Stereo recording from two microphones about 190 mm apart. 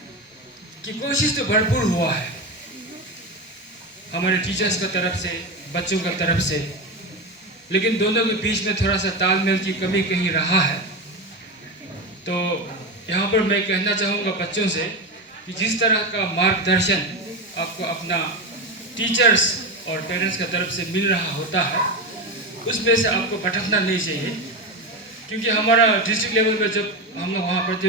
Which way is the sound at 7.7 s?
70° left (ahead or behind).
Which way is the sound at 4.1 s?
70° left (ahead or behind).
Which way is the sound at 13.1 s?
70° left (ahead or behind).